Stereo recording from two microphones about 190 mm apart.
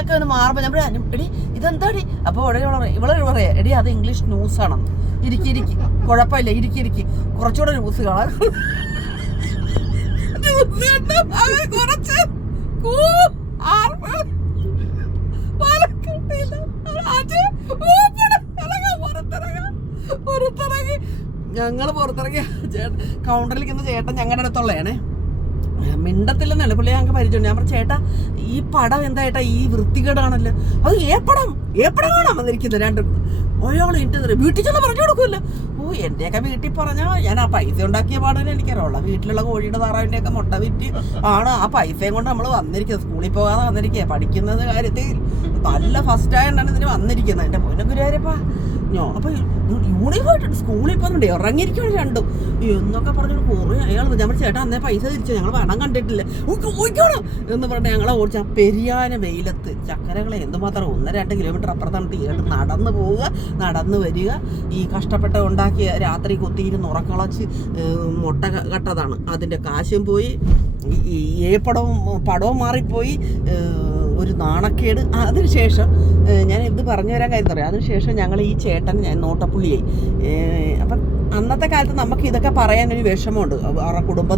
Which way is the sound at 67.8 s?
20° right (ahead or behind).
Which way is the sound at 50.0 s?
15° right (ahead or behind).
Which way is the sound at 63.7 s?
20° right (ahead or behind).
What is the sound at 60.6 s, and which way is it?
Speech, 20° right (ahead or behind).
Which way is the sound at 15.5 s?
20° right (ahead or behind).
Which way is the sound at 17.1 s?
20° right (ahead or behind).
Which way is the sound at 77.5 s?
25° right (ahead or behind).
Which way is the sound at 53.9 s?
15° right (ahead or behind).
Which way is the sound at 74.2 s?
20° right (ahead or behind).